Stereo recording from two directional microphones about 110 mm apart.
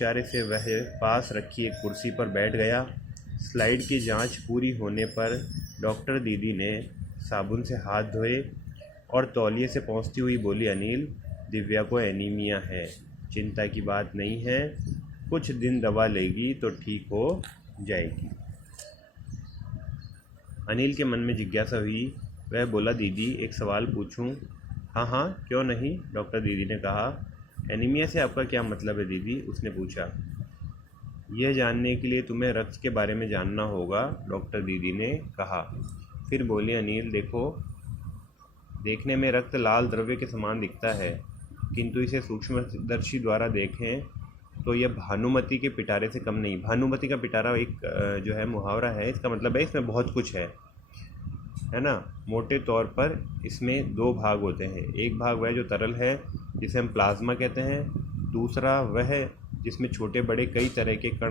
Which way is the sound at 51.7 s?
30° left (ahead or behind).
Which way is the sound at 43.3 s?
30° left (ahead or behind).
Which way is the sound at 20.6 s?
30° left (ahead or behind).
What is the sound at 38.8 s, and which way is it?
Speech, 30° left (ahead or behind).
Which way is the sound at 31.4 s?
30° left (ahead or behind).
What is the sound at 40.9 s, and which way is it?
Speech, 30° left (ahead or behind).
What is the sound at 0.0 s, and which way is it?
Speech, 30° left (ahead or behind).